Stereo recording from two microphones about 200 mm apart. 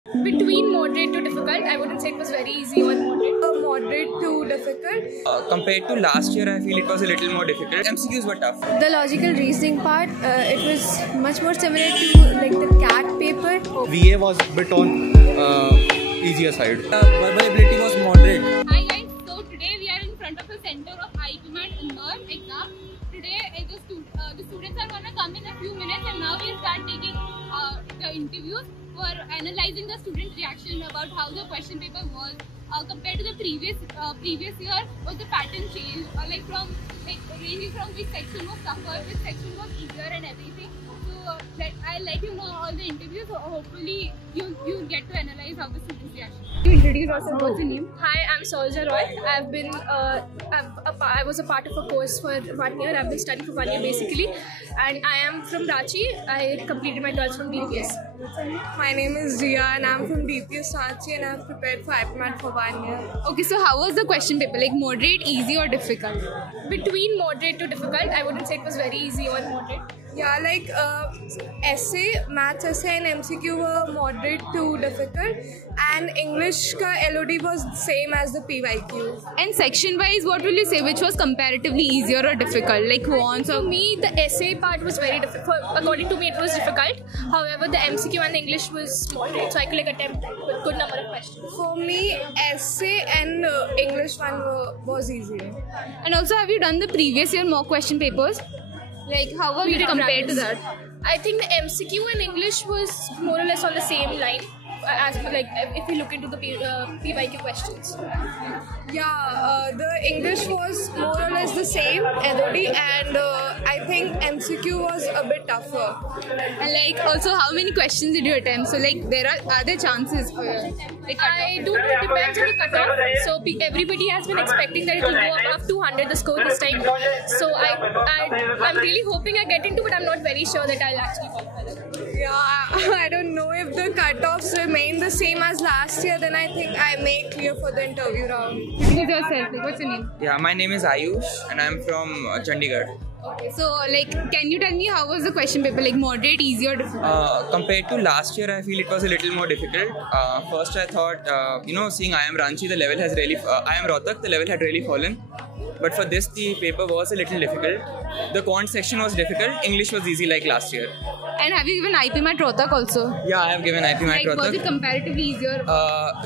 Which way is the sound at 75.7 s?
50° right (ahead or behind).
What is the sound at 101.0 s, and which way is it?
A woman's voice, 50° right (ahead or behind).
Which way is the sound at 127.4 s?
60° right (ahead or behind).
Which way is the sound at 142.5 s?
55° right (ahead or behind).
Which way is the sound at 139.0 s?
30° right (ahead or behind).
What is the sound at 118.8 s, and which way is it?
A woman's voice, 50° right (ahead or behind).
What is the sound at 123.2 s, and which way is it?
Speech, 55° right (ahead or behind).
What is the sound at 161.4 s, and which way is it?
A woman's voice, 45° right (ahead or behind).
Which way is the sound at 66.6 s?
55° right (ahead or behind).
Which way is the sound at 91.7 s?
45° right (ahead or behind).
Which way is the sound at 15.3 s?
55° right (ahead or behind).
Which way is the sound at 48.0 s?
50° right (ahead or behind).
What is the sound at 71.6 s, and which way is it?
A woman's voice, 50° right (ahead or behind).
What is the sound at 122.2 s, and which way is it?
Speech, 55° right (ahead or behind).